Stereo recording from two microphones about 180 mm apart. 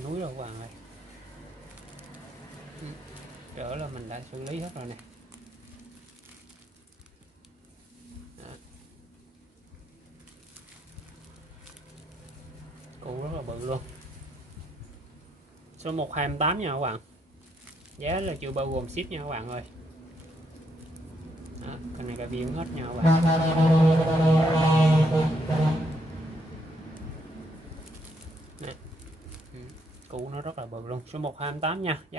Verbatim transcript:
núi rồi các bạn ơi. Rỡ là mình đã xử lý hết rồi nè. Củ rất là bự luôn. Số một hai tám nha các bạn. Giá là chưa bao gồm ship nha các bạn ơi. Đó, con này cả viên hết nha các bạn. Nè. Củ nó rất là bự luôn. Số một hai tám nha.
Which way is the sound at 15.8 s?
40° right (ahead or behind).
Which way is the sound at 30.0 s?
35° right (ahead or behind).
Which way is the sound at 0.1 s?
35° right (ahead or behind).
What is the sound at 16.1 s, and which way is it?
Speech, 40° right (ahead or behind).